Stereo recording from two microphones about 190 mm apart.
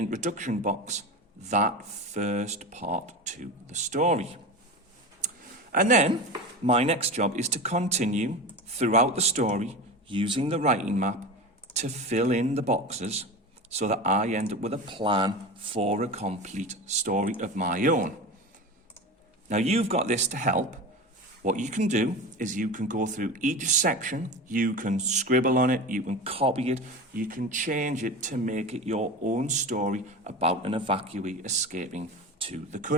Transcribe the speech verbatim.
introduction box that first part to the story. And then my next job is to continue throughout the story using the writing map to fill in the boxes so that I end up with a plan for a complete story of my own. Now you've got this to help. What you can do is you can go through each section, you can scribble on it, you can copy it, you can change it to make it your own story about an evacuee escaping to the country.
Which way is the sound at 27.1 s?
50° right (ahead or behind).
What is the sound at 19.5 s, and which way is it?
Speech, 35° right (ahead or behind).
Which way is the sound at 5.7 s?
45° right (ahead or behind).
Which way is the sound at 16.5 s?
40° right (ahead or behind).